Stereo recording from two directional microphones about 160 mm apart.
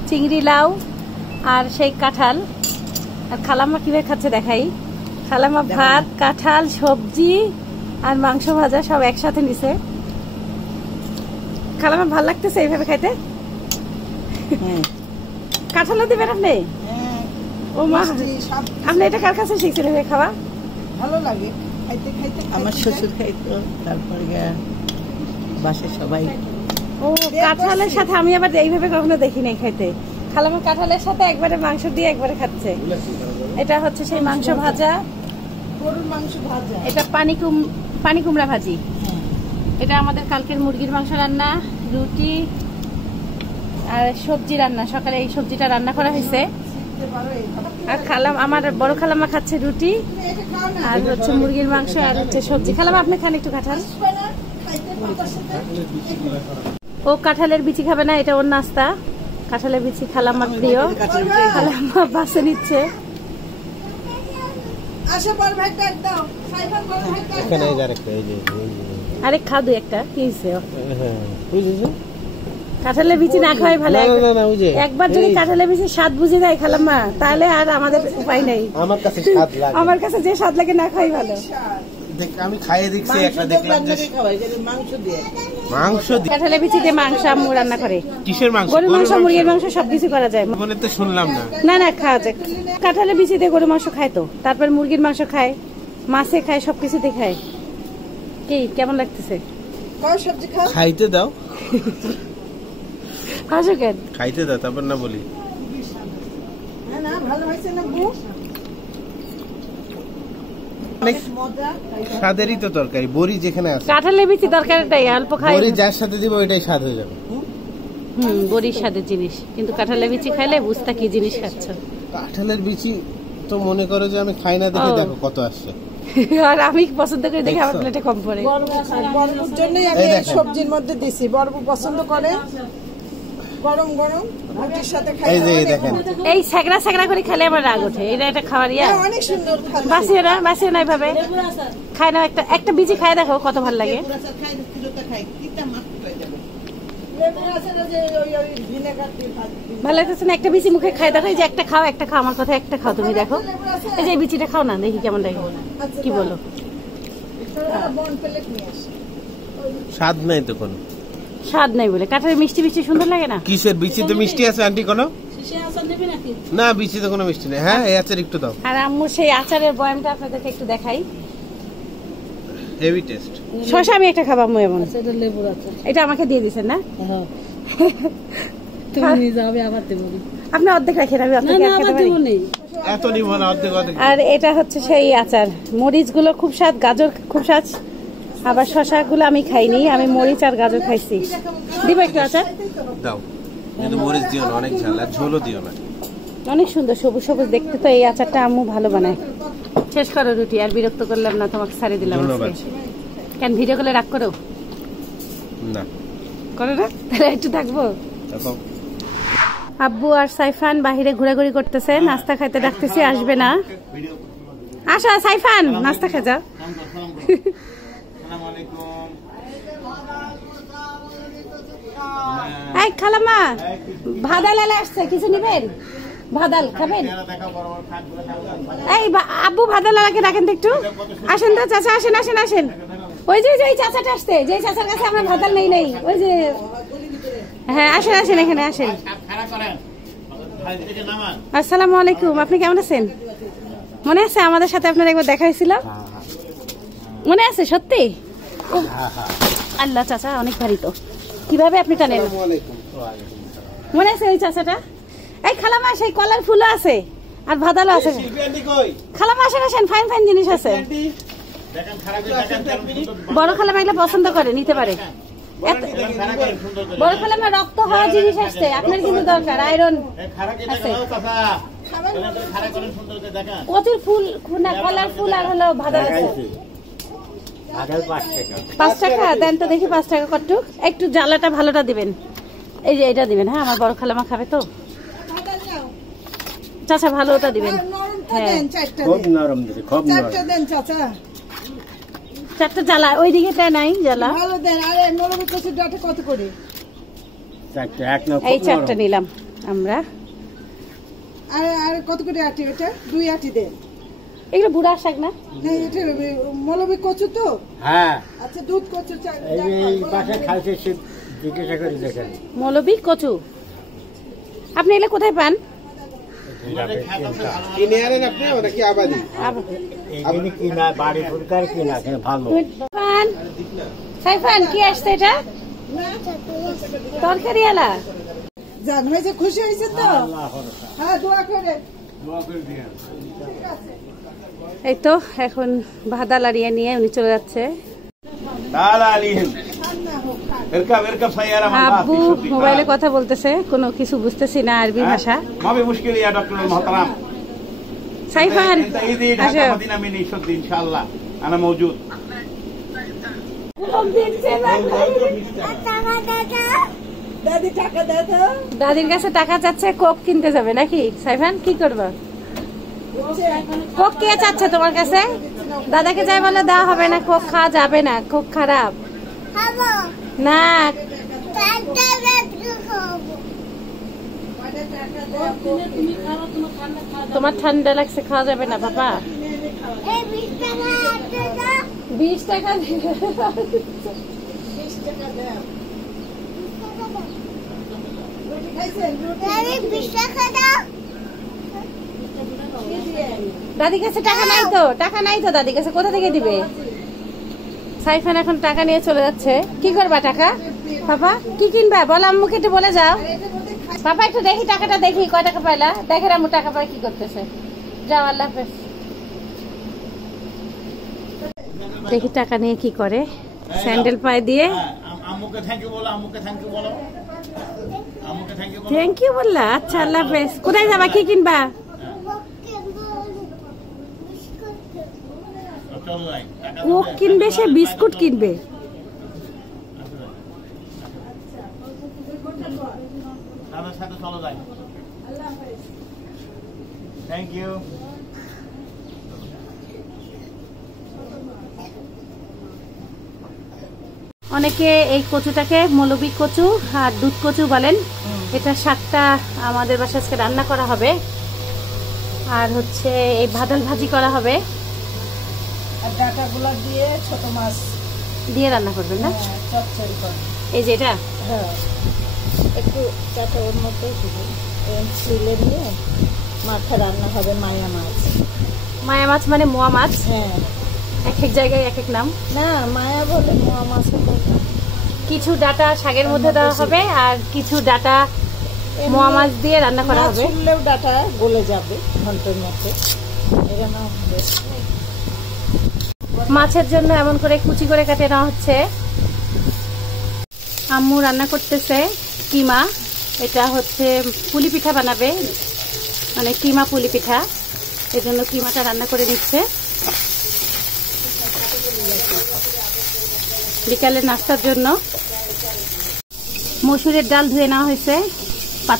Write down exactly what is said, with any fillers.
চিংড়ি লাউ আর সেই কাঁঠাল। আর খালাম্মা কিভাবে খাচ্ছে দেখাই। খালাম্মা ভাত, কাঁঠাল, সবজি আর মাংস ভাজা সব একসাথে নিছে। খালাম্মা ভালো লাগতেছে এইভাবে খাইতে? কাঁঠালও দিবেন আপনি? ও মা, আপনি এটা কার কাছে শিখছিলেন খাওয়া? ভালো লাগে খাইতে খাইতে। আমার শ্বশুর খাইতো, তারপর বাসায় সবাই। ও কাঁঠালের সাথে আমি আবার এইভাবে কখনো দেখি নাই খাইতে। খালাম্মা কাঁঠালের সাথে একবারে মাংস দিয়ে একবারে খাচ্ছে। এটা হচ্ছে সেই মাংস ভাজা, গরুর মাংস ভাজা। এটা পানি কুম পানি কুমড়া ভাজি। এটা আমাদের কালকের মুরগির মাংস রান্না, রুটি আর সবজি রান্না। সকালে এই সবজিটা রান্না করা হয়েছে। আর খালাম আমার বড় খালাম্মা খাচ্ছে রুটি আর হচ্ছে মুরগির মাংস আর হচ্ছে সবজি। খালাম্মা আপনি খান একটু কাঁঠাল? ও কাঁঠালের বিচি খাবে না, এটা ওর নাস্তা। কাঁঠালের বিচি খালাম্মার প্রিয়। খালাম্মা বাসে নিচ্ছে। আরে খা দুই একটা। কি হয়েছে? কাঁঠালের বিচি না খাওয়াই ভালো। একবার যদি কাঁঠালের বিচি স্বাদ বুঝে দেয় খালাম্মা, তাহলে আর আমাদের উপায় নেই। আমার কাছে স্বাদ লাগে, আমার কাছে যে স্বাদ লাগে না খাই ভালো। আমি খাইয়ে দেখছি একটা, দেখলাম যে মাংস দিয়ে মাংস দিয়ে কাঁঠালের বিচি দিয়ে মাংস আম্মু রান্না করে। কিসের মাংস? গরুর মাংস, মুরগির মাংস সবকিছু করা যায়। মনে তো শুনলাম না। না না খাওয়া যায়। কাঁঠালের বিচি দিয়ে গরুর মাংস খায় তো, তারপর মুরগির মাংস খায়, মাছে খায়, সবকিছুতে খায়। কি কেমন লাগতেছে? খাইতে দাও। হাসো কেন? খাইতে দাও তারপর না বলি। না না ভালো হয়েছে না বউ? স্বাদেরই তো তরকারি। বড়ি যেখানে আছে, কাঁঠালের বিচি তরকারিটাই অল্প খাই। বড়ি যার সাথে দিব ওইটাই স্বাদ হয়ে যাবে। হুম, বড়ি স্বাদের জিনিস, কিন্তু কাঁঠালের বিচি খাইলে বুঝতা কি জিনিস খাচ্ছ। কাঁঠালের বিচি তো মনে করো যে আমি খাই না দেখে দেখো কত আসছে। আর আমি পছন্দ করে দেখে আমার প্লেটে কম পড়ে। বড়বুর জন্যই আমি সবজির মধ্যে দিছি। বড়বু পছন্দ করে গরম গরম রুটির সাথে খাই। এই যে দেখেন, এই ছাগড়া ছাগড়া করে খেলে আমার রাগ ওঠে। এটা একটা খাবার ইয়া, অনেক সুন্দর খাবার। বাসিও না, বাসিও না এইভাবে খায় না। একটা একটা বিচি খায় দেখো কত ভালো লাগে। ভালো লাগতেছে না? একটা বিচি মুখে খায় দেখো। এই যে একটা খাও, একটা খাও, আমার কথা একটা খাও তুমি। দেখো এই যে বিচিটা খাও না, দেখি কেমন লাগে। কি বলো? স্বাদ নাই তো কোনো। স্বাদ নাই বলে কাঁঠালের মিষ্টি মিষ্টি সুন্দর লাগে না? কিসের বিচি তো মিষ্টি আছে আন্টি? কোনো না, বিচি তো কোনো মিষ্টি নেই। হ্যাঁ, এই আচার একটু দাও। আর আম্মু সেই আচারের বয়ামটা আপনাদেরকে একটু দেখাই। Heavy taste. শসা আমি একটা খাবো আম্মু। এমন এটা লেবুর আচার। এটা আমাকে দিয়ে দিবেন না? হ্যাঁ, তুমি নিয়ে যাবে আবার দেব। আপনি অর্ধেক রাখেন, আমি অর্ধেক খেতে পারি। এত নিব না, অর্ধেক অর্ধেক। আর এটা হচ্ছে সেই আচার। মরিচগুলো খুব স্বাদ, গাজর খুব স্বাদ। আবার শশাগুলো আমি খাইনি, আমি মরিচ আর গাজর খাইছি। দিব একটু আচার? দাও, কিন্তু মরিচ দিও না, অনেক ঝাল। আর ঝোলও দিও না। অনেক সুন্দর সবুজ সবুজ দেখতে তো। এই আচারটা আম্মু ভালো বানায়। শেষ করো রুটি, আর বিরক্ত করলাম না, তোমাকে ছাড়িয়ে দিলাম। কেন ভিডিও করলে রাগ করো? না করো না, তাহলে একটু থাকবো। আব্বু আর সাইফান বাহিরে ঘোরাঘুরি করতেছে। নাস্তা খাইতে ডাকতেছি, আসবে না। আসো সাইফান, নাস্তা খেয়ে যাও। এই খালাম্মা, ভাদাল এলে আসছে, কিছু নিবেন? ভাদাল খাবেন? এই আব্বু ভাদাল এলাকে রাখেন তো একটু। আসেন তো চাচা, আসেন আসেন আসেন। ওই যে ওই চাচাটা আসছে, যে চাচার কাছে আমরা ভাদাল নেই নেই ওই যে। হ্যাঁ আসেন আসেন, এখানে আসেন। আসসালামু আলাইকুম, আপনি কেমন আছেন? মনে আছে আমাদের সাথে আপনার একবার দেখা হয়েছিল? মনে আছে সত্যি? আল্লাহ চাচা অনেক ভারী তো, কিভাবে আপনি টানেন? মনে আছে ওই চাচাটা? এই খালামা সেই কলার ফুলও আছে আর ভাদালও আছে। খালামা আসেন আসেন, ফাইন ফাইন জিনিস আছে। বড় খালামা এগুলো পছন্দ করে, নিতে পারে। বরফেলামে রক্ত হওয়া জিনিস আসছে, আপনার কিন্তু দরকার আয়রন আছে, প্রচুর ফুল কালারফুল আর হলো ভাদা আছে। পাঁচ টাকা দেন তো দেখি, পাঁচ টাকা কটুক, একটু জ্বালাটা ভালোটা দিবেন, এই যে এটা দিবেন। হ্যাঁ আমার বড় খালামা খাবে তো, চাচা ভালোটা দিবেন। হ্যাঁ চারটা জ্বালা ওইদিকে নাই জ্বালা, কত করে এই চারটা নিলাম আমরা। আর কত করে আটি? ওটা দুই আটি দেন। এগুলো বুড়া শাক না? মৌলবী কচু তো। হ্যাঁ আচ্ছা দুধ কচু মৌলবী কচু আপনি এগুলো কোথায় পান? কি আসছে এটা? তরকারি আলা জান হয়েছে, খুশি হয়েছে তো? হ্যাঁ দোয়া করে। এই তো এখন ভাদা লাড়িয়ে নিয়ে উনি চলে যাচ্ছে। আব্বু মোবাইলে কথা বলতেছে, কোনো কিছু বুঝতেছি না আরবি ভাষা। সাইফান দাদির কাছে টাকা চাচ্ছে, কোক কিনতে যাবে নাকি? সাইফান কি করবা? কোক কে চাচ্ছে তোমার কাছে? দাদাকে যাই বলে দেওয়া হবে না, কোক খাওয়া যাবে না, কোক খারাপ না। তোমার ঠান্ডা লাগছে, খাওয়া যাবে না বাবা। বিশ টাকা দাদির কাছে টাকা নাই তো, টাকা নাই তো দাদির কাছে, কোথা থেকে দিবে? সাইফান এখন টাকা নিয়ে চলে যাচ্ছে। কি করবা টাকা? পাপা কি কিনবা বলো, আম্মুকে একটু বলে যাও। পাপা একটু দেখি টাকাটা, দেখি কয় টাকা পাইলা, দেখেন আম্মু টাকা পাই কি করতেছে। যাও, আল্লাহ হাফেজ। দেখি টাকা নিয়ে কি করে। স্যান্ডেল পায়ে দিয়ে থ্যাংক ইউ বললা। আচ্ছা আল্লাহ হাফেজ। কোথায় যাবা, কি কিনবা? কোক কিনবে, সে বিস্কুট কিনবে। Thank you. অনেকে এই কচুটাকে মৌলবী কচু আর দুধ কচু বলেন। এটা শাকটা আমাদের বাসায় আজকে রান্না করা হবে, আর হচ্ছে এই ভাদাল ভাজি করা হবে, আর ডাটাগুলো দিয়ে ছোট মাছ দিয়ে রান্না করবেন না? চচ্চড়ি করবেন। এই যে এটা হ্যাঁ একটু ডাটা ওর মধ্যে ছিলে নিয়ে মাথা রান্না হবে। মায়া মাছ, মায়া মাছ মানে মোয়া মাছ। হ্যাঁ এক এক জায়গায় এক এক নাম। না মায়া বলে, মোয়া মাছ। কিছু ডাটা শাকের মধ্যে দেওয়া হবে, আর কিছু ডাটা মোয়া মাছ দিয়ে রান্না করা হবে। ছুললেও ডাটা গলে যাবে ঘন্টার মধ্যে, এরকম হবে। মাছের জন্য এমন করে কুচি করে কেটে নেওয়া হচ্ছে। আম্মু রান্না করতেছে কিমা। এটা হচ্ছে পুলি পিঠা বানাবে, মানে কিমা পুলি পিঠা, এই জন্য কিমাটা রান্না করে নিচ্ছে। বিকালে নাস্তার জন্য মসুরের ডাল ধুয়ে নেওয়া হয়েছে,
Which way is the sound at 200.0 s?
10° left (ahead or behind).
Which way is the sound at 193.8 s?
10° left (ahead or behind).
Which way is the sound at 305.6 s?
60° left (ahead or behind).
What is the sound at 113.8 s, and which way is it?
A woman's voice, 10° right (ahead or behind).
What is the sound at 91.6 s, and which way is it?
A woman's voice, 5° right (ahead or behind).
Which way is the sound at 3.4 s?
5° left (ahead or behind).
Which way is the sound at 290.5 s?
65° left (ahead or behind).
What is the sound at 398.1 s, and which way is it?
A woman's voice, 10° right (ahead or behind).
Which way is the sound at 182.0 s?
60° left (ahead or behind).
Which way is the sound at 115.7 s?
30° left (ahead or behind).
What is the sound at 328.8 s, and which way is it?
A woman's voice, 60° left (ahead or behind).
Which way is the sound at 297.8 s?
10° left (ahead or behind).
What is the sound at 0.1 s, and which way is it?
Speech, 5° right (ahead or behind).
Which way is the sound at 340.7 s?
Centre (ahead or behind).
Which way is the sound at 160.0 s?
15° left (ahead or behind).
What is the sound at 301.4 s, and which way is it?
A child's voice, 60° left (ahead or behind).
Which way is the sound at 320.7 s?
5° left (ahead or behind).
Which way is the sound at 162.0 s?
5° left (ahead or behind).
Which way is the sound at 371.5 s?
10° left (ahead or behind).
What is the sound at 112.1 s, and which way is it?
Speech, 15° left (ahead or behind).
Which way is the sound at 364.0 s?
Centre (ahead or behind).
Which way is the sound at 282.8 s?
10° left (ahead or behind).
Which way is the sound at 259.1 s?
10° right (ahead or behind).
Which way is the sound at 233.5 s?
20° left (ahead or behind).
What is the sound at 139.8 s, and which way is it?
Speech, 10° right (ahead or behind).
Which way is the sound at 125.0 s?
30° left (ahead or behind).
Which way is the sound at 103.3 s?
Centre (ahead or behind).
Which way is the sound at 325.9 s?
30° left (ahead or behind).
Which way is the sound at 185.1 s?
10° right (ahead or behind).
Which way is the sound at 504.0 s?
15° right (ahead or behind).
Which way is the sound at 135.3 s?
25° left (ahead or behind).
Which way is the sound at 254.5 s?
10° left (ahead or behind).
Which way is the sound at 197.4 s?
10° right (ahead or behind).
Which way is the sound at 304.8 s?
25° left (ahead or behind).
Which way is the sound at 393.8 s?
Centre (ahead or behind).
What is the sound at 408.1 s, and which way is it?
A child's voice, 5° right (ahead or behind).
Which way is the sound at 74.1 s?
40° left (ahead or behind).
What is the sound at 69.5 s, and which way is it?
Speech, 15° right (ahead or behind).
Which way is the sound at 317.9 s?
70° left (ahead or behind).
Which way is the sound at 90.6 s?
10° left (ahead or behind).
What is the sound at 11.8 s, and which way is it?
Speech, centre (ahead or behind).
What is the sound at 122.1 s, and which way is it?
A man's voice, 25° left (ahead or behind).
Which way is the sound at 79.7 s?
15° right (ahead or behind).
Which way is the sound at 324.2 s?
5° right (ahead or behind).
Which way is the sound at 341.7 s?
15° right (ahead or behind).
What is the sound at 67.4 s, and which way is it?
Speech, 40° left (ahead or behind).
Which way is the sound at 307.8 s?
10° left (ahead or behind).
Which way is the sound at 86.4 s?
10° right (ahead or behind).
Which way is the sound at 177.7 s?
20° right (ahead or behind).